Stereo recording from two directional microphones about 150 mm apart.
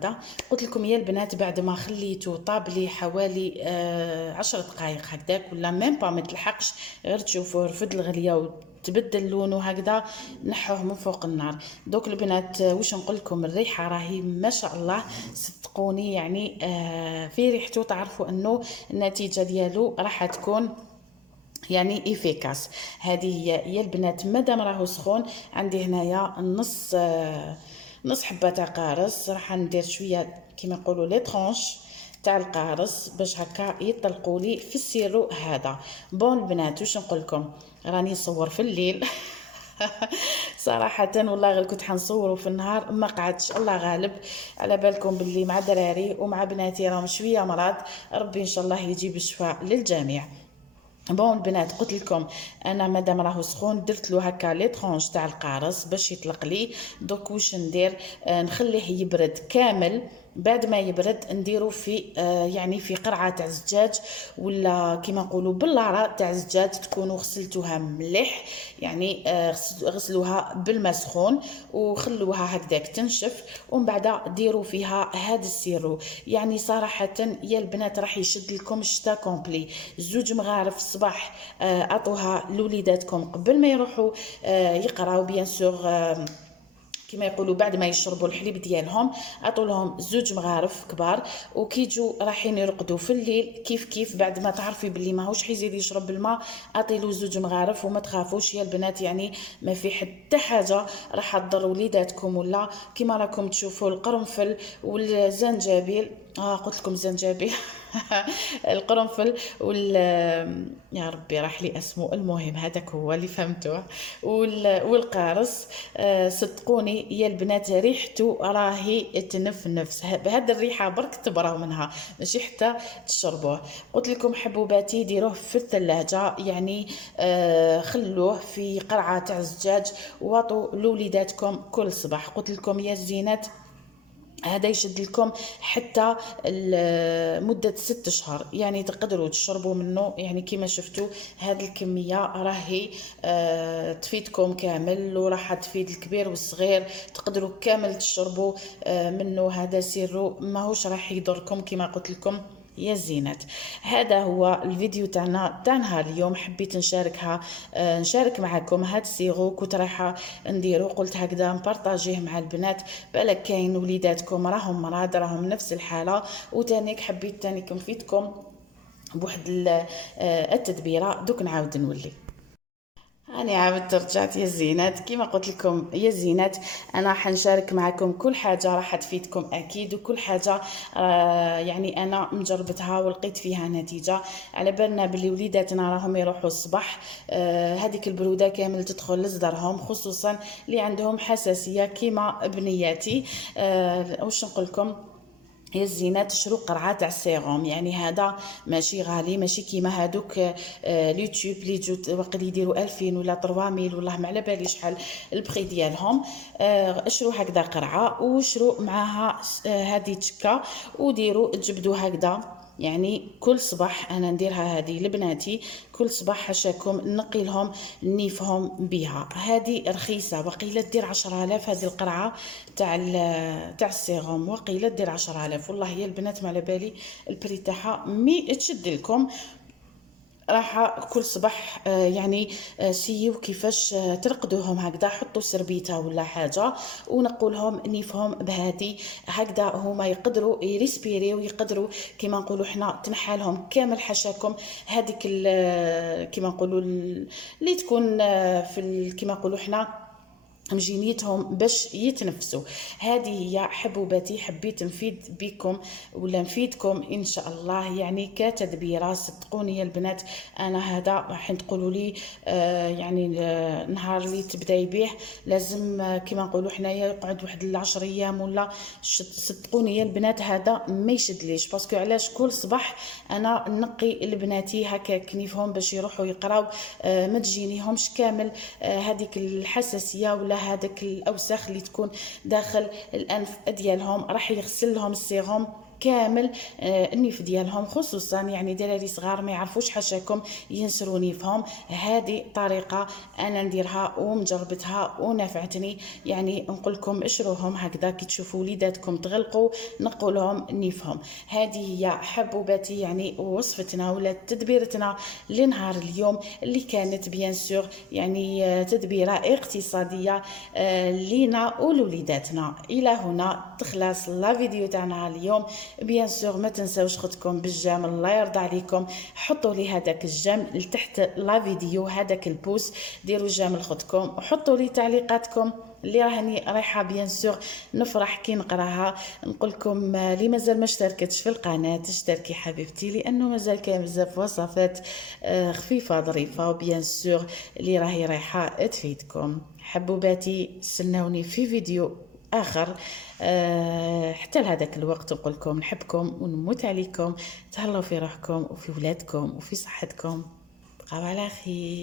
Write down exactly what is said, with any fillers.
قلت لكم يا البنات بعد ما خليته طاب لي حوالي آه عشر دقائق هكذاك ولا ميم با ما تلحقش، غير تشوفوا رفد الغليه وتبدل لونه هكذا نحوه من فوق النار. دوك البنات واش نقول لكم، الريحه راهي ما شاء الله صدقوني، يعني آه في ريحته تعرفوا انه النتيجه ديالو راح تكون يعني ايفيكاس. هذه هي يا البنات مادام راهو سخون. عندي هنايا نص آه نص حبه تاع قارص، راح ندير شويه كيما نقولوا لي طرونش تاع القارص باش هكا يطلقوا لي في السيرو هذا. بون البنات واش نقول لكم، راني نصور في الليل صراحه والله غير كنت حنصوروا في النهار ما قعدتش، الله غالب. على بالكم باللي مع دراري ومع بناتي راهم شويه مرض، ربي ان شاء الله يجيب الشفاء للجميع. بون البنات قلت لكم انا مادام راهو سخون درت له هكا لي طرونش تاع القارص باش يطلق لي. دوك واش ندير، آه نخليه يبرد كامل. بعد ما يبرد نديرو في آه يعني في قرعه تاع الزجاج ولا كيما نقولوا بلاره تاع الزجاج، تكونوا غسلتوها مليح، يعني آه غسلوها بالماء سخون وخلوها هكذاك تنشف، ومن بعد ديروا فيها هذا السيرو. يعني صراحه يا البنات راح يشد لكم الشتا كومبلي. زوج مغارف الصباح آه اعطوها لوليداتكم قبل ما يروحوا آه يقراو بيان سور، آه كما يقولوا بعد ما يشربوا الحليب ديالهم عطوا لهم زوج مغارف كبار، وكي يجوا رايحين يرقدوا في الليل كيف كيف بعد ما تعرفي باللي ماهوش حيزيد يشرب الماء اعطي له زوج مغارف. وما تخافوش يا البنات، يعني ما في حتى حاجه راح تضر وليداتكم. ولا كما راكم تشوفوا القرنفل والزنجبيل، اه قلت لكم زنجبيل القرنفل وال يا ربي راح لي اسمه، المهم هذاك هو اللي فهمتوه، وال... والقارص. آه صدقوني يا البنات ريحته راهي تنفنفس، بهذه الريحه برك تبراو منها ماشي حتى تشربوه. قلت لكم حبوباتي ديروه في الثلاجه، يعني آه خلوه في قرعه تاع الزجاج وعطوا لوليداتكم كل صباح. قلت لكم يا الزينات هذا يشد لكم حتى مدة ست شهور، يعني تقدروا تشربوا منه. يعني كما شفتوا هذه الكمية راهي آه تفيدكم كامل، وراح تفيد الكبير والصغير، تقدروا كامل تشربوا آه منه. هذا سيرو ماهوش راح يضركم كما قلت لكم يا زينات. هذا هو الفيديو تاعنا تاع نهار اليوم، حبيت نشاركها آه نشارك معكم هاد السيرو. كنت رايحه نديرو قلت هكذا نبارطاجيه مع البنات، بالك كاين وليداتكم راهم مرض راهم نفس الحاله، وتانيك حبيت تانيك نفيدكم بواحد آه التدبيره. دوك نعاود نولي أنا عاودت رجعت يا زينات. كما قلت لكم يا زينات أنا حنشارك معكم كل حاجة راح تفيدكم أكيد، وكل حاجة آه يعني أنا مجربتها ولقيت فيها نتيجة. على بالنا بلي وليداتنا راهم يروحوا الصباح آه هذيك البرودة كامل تدخل لصدرهم، خصوصا اللي عندهم حساسية كما بنياتي. آه واش نقول لكم، هي الزينات تشرو قرعه تاع السيروم، يعني هذا ماشي غالي، ماشي كيما هادوك اليوتيوب اللي جو وقت يديروا ألفين ولا ثلاثة آلاف والله ما على بالي شحال البخي ديالهم. اشرو هكذا قرعه وشرو معاها هذه تشكه وديروا تجبدوا هكذا، يعني كل صباح انا نديرها هذه لبناتي، كل صباح حاشاكم نقي لهم نيفهم بها. هذه رخيصه، وقيله دير عشرة آلاف هذه القرعه تاع تاع السيروم، وقيله دير عشرة آلاف والله يا البنات ما على بالي البري تاعها. مي تشد لكم راح كل صباح يعني سيو كيفاش ترقدوهم هكذا، حطوا سربيته ولا حاجه ونقول لهم نيفهم بهذه هكذا، هما يقدروا يريسبيري ويقدروا كيما نقولوا حنا تنحالهم كامل حاشاكم هذيك كيما نقولوا اللي تكون في كيما نقولوا حنا مجينيتهم باش يتنفسوا. هذه هي حبوباتي، حبيت نفيد بكم ولا نفيدكم ان شاء الله، يعني كتدبيره صدقوني يا البنات. انا هذا راح تقولوا لي آه يعني آه نهار اللي تبداي به لازم آه كما نقولوا حنايا يقعد واحد العشر ايام ولا، صدقوني يا البنات هذا ما يشدليش، باسكو علاش كل صباح انا نقي لبناتي هكا كنيفهم باش يروحوا يقراو، آه ما تجينيهمش كامل آه هذيك الحساسيه ولا هذاك الاوساخ اللي تكون داخل الانف ديالهم. راح يغسل لهم السيروم كامل آه النيف ديالهم، خصوصا يعني دراري صغار ما يعرفوش حاشاكم ينسروا نيفهم. هذه طريقه انا نديرها ومجربتها ونفعتني، يعني نقول لكم اشروهم هكذا كي تشوفوا وليداتكم تغلقوا نقوا لهم نيفهم. هذه هي حبوباتي يعني وصفتنا ولا تدبيرتنا لنهار اليوم، اللي كانت بيان سور يعني تدبيره اقتصاديه آه لينا ولوليداتنا. الى هنا تخلص لا فيديو تاعنا اليوم. بيان سور ما تنساوش خدكم بالجام، الله يرضى عليكم حطوا لي هذاك الجام لتحت لا فيديو، هذاك البوس ديروا جام لخدكم وحطوا لي تعليقاتكم اللي راهني رايحه بيان سور نفرح كي نقراها. نقول لكم اللي مازال ما اشتركتش في القناه اشتركي حبيبتي، لانه مازال كاين بزاف وصفات خفيفه ظريفه وبيان سور اللي راهي رايحه تفيدكم. حبوباتي استناوني في فيديو اخر أه حتى لهذاك الوقت نقول لكم نحبكم ونموت عليكم، تهلاو في روحكم وفي ولادكم وفي صحتكم، بقاو على خير.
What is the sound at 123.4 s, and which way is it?
Speech, 45° left (ahead or behind).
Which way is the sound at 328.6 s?
35° left (ahead or behind).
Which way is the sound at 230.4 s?
40° left (ahead or behind).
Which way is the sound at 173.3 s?
30° left (ahead or behind).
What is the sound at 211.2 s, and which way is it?
A woman's voice, 35° left (ahead or behind).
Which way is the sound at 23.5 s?
40° left (ahead or behind).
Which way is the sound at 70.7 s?
30° left (ahead or behind).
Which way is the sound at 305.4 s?
35° left (ahead or behind).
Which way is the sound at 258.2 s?
45° left (ahead or behind).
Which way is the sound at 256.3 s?
40° left (ahead or behind).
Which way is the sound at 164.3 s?
35° left (ahead or behind).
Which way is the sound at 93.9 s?
35° left (ahead or behind).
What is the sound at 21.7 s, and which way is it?
A woman's voice, 30° left (ahead or behind).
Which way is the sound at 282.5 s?
35° left (ahead or behind).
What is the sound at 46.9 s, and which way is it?
Speech, 30° left (ahead or behind).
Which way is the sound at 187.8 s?
35° left (ahead or behind).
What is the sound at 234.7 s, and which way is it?
A woman's voice, 35° left (ahead or behind).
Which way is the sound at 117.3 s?
35° left (ahead or behind).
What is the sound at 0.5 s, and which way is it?
A woman's voice, 35° left (ahead or behind).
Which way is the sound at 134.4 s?
35° left (ahead or behind).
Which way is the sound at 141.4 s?
35° left (ahead or behind).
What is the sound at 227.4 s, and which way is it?
Speech, 45° left (ahead or behind).